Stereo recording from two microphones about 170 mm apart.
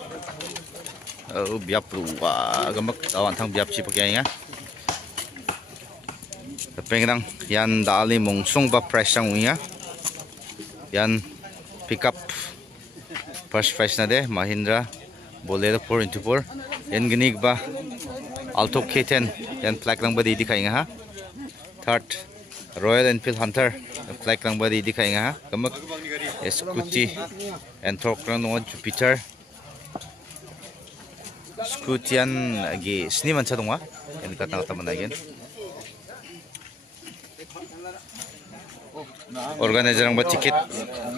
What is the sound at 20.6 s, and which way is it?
Speech, centre (ahead or behind).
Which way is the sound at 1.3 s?
Centre (ahead or behind).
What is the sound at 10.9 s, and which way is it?
A man's voice, 5° right (ahead or behind).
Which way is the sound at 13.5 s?
5° right (ahead or behind).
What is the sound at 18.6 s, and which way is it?
A man's voice, 5° right (ahead or behind).